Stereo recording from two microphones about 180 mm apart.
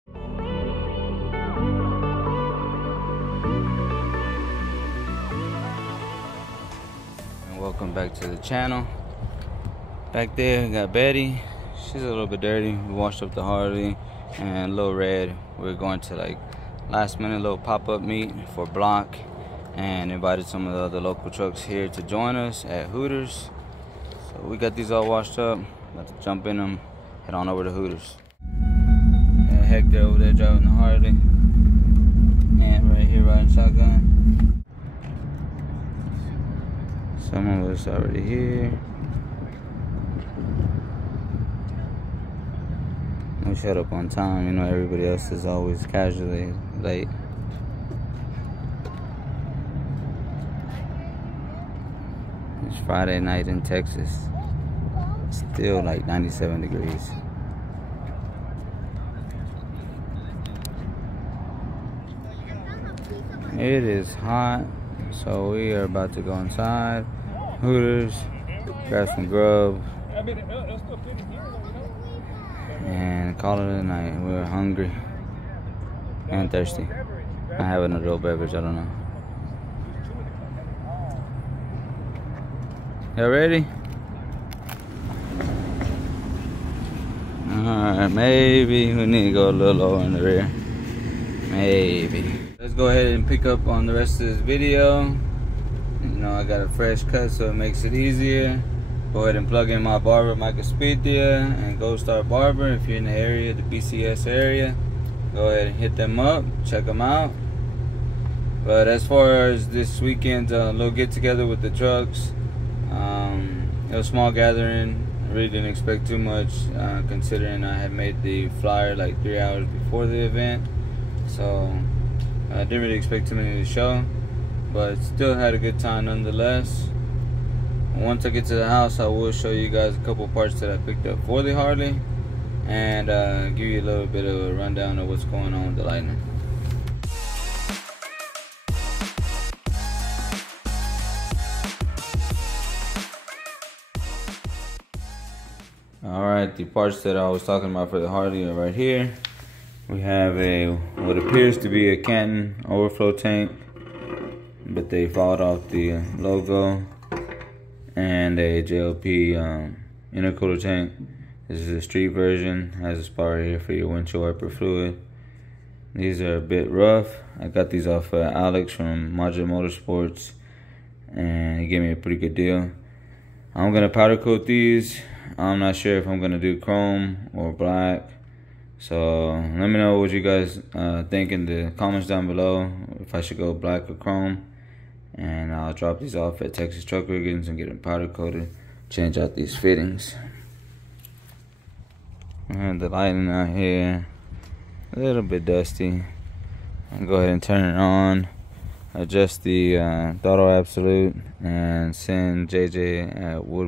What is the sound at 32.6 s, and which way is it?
Vehicle, 20° left (ahead or behind).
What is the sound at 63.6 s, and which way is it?
Speech, 10° right (ahead or behind).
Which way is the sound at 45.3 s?
15° right (ahead or behind).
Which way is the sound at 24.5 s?
Centre (ahead or behind).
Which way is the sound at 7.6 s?
Centre (ahead or behind).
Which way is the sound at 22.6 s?
Centre (ahead or behind).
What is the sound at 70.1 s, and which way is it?
Speech, 35° left (ahead or behind).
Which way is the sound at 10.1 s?
40° right (ahead or behind).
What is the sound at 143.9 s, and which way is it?
Music, centre (ahead or behind).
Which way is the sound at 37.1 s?
5° right (ahead or behind).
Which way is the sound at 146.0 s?
Centre (ahead or behind).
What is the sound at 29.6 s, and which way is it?
Speech, 5° right (ahead or behind).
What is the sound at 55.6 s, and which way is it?
Speech, 15° right (ahead or behind).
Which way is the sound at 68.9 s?
10° right (ahead or behind).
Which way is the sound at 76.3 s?
Centre (ahead or behind).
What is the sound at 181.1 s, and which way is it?
Speech, 5° right (ahead or behind).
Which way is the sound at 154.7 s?
10° right (ahead or behind).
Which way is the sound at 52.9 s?
10° right (ahead or behind).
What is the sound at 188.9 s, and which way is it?
Speech, 25° right (ahead or behind).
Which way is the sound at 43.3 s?
10° right (ahead or behind).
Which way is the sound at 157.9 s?
5° right (ahead or behind).